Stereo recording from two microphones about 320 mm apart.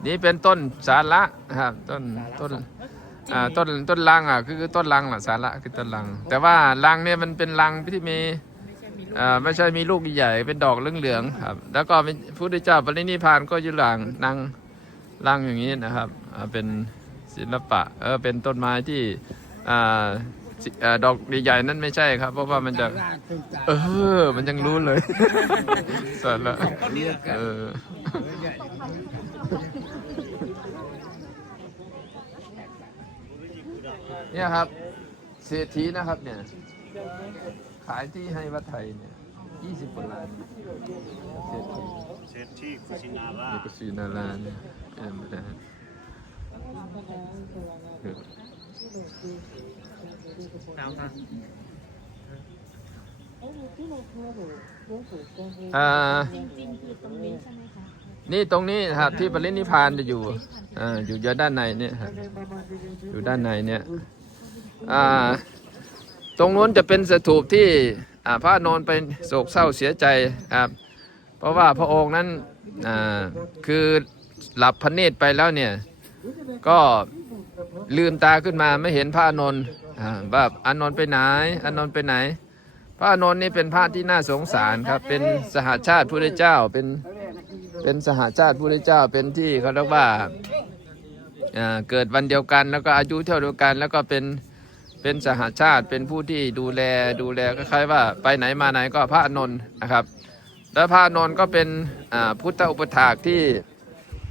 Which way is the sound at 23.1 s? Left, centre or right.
Right.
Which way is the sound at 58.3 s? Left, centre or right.
Centre.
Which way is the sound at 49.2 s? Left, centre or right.
Right.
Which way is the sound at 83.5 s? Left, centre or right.
Centre.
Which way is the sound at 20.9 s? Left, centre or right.
Centre.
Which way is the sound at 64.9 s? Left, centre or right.
Centre.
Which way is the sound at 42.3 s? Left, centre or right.
Right.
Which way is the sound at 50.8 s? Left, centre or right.
Left.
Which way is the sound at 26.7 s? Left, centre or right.
Left.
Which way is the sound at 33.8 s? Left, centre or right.
Right.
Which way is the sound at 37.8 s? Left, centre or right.
Centre.